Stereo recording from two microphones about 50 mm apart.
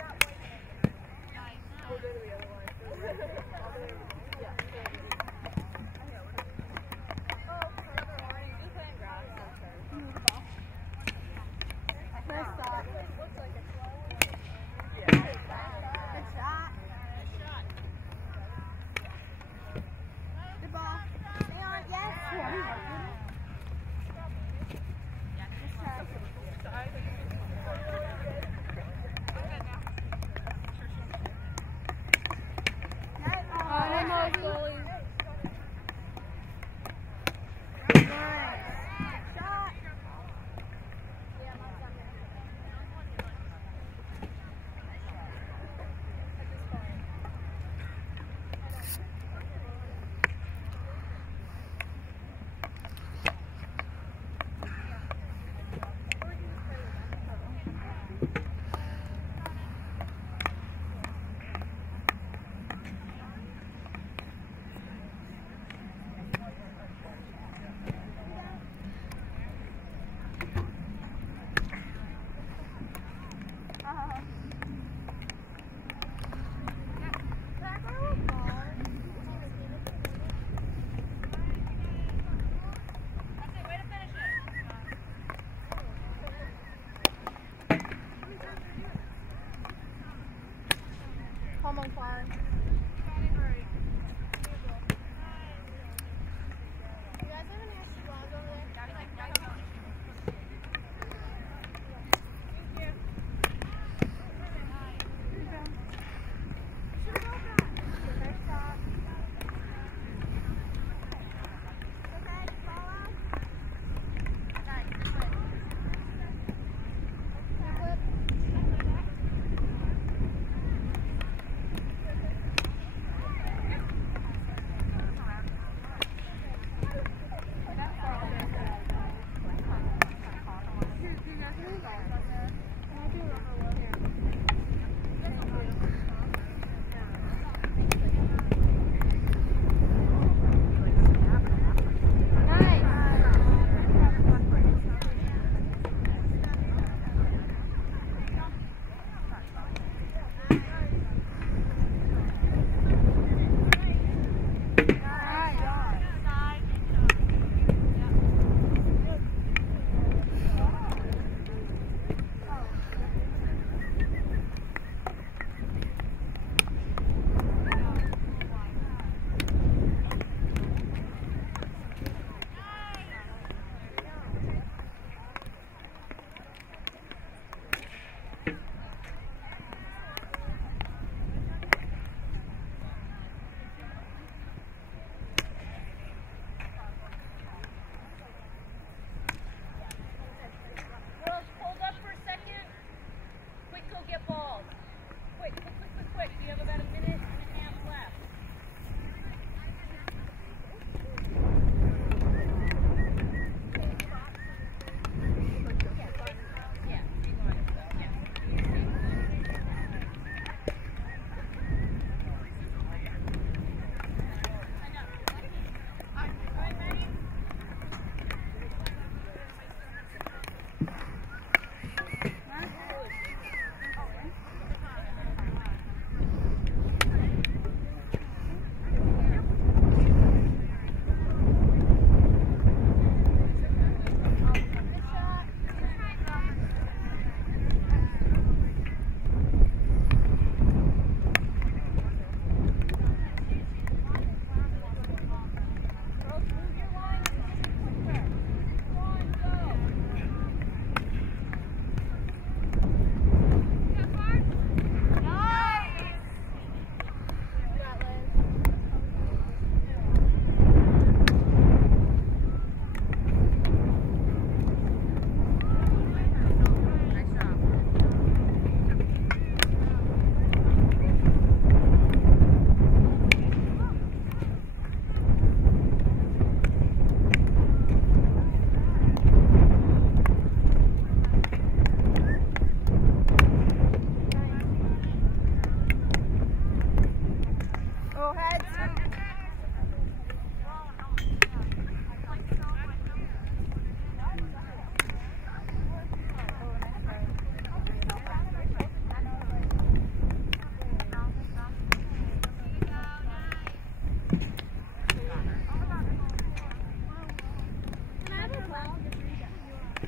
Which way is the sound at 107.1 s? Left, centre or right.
Left.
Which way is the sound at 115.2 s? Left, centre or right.
Left.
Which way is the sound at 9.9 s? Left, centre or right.
Right.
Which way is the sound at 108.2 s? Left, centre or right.
Right.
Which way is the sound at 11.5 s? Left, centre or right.
Right.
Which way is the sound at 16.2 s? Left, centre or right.
Right.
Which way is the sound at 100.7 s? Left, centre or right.
Right.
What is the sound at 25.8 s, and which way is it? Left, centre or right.
Vehicle, right.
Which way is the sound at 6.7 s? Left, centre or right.
Right.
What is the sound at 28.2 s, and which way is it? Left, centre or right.
Vehicle, right.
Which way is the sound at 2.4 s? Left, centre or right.
Right.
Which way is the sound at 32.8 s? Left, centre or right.
Right.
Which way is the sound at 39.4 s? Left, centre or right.
Right.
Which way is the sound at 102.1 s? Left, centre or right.
Right.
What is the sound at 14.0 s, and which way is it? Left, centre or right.
Chop, right.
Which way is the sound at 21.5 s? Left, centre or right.
Right.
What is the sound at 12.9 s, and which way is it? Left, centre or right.
Vehicle, left.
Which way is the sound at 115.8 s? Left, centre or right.
Right.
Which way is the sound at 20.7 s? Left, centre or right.
Right.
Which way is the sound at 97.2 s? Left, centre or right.
Left.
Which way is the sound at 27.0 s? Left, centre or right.
Left.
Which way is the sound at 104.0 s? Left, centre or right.
Centre.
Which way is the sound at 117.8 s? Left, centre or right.
Right.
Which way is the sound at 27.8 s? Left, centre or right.
Right.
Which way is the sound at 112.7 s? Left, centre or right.
Right.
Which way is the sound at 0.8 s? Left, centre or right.
Centre.